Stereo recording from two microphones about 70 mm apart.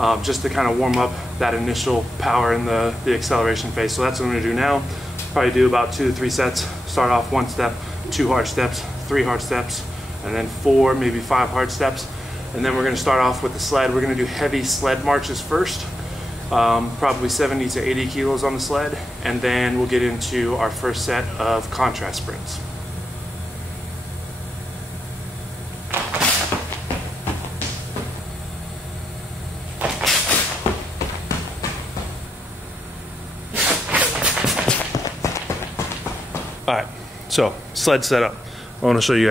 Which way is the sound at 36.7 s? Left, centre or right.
Centre.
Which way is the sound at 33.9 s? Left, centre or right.
Centre.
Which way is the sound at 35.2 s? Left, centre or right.
Left.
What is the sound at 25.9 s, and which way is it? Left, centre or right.
Creak, right.